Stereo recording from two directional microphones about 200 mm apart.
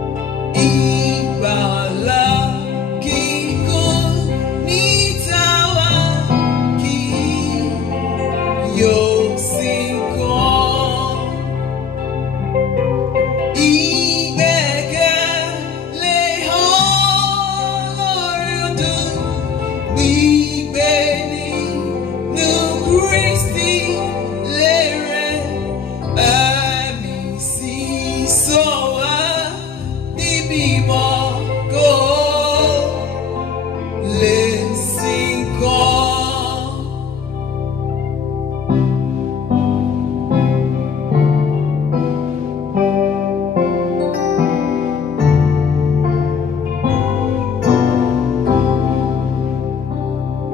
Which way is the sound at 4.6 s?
50° right (ahead or behind).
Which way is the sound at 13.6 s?
50° right (ahead or behind).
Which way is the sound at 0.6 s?
50° right (ahead or behind).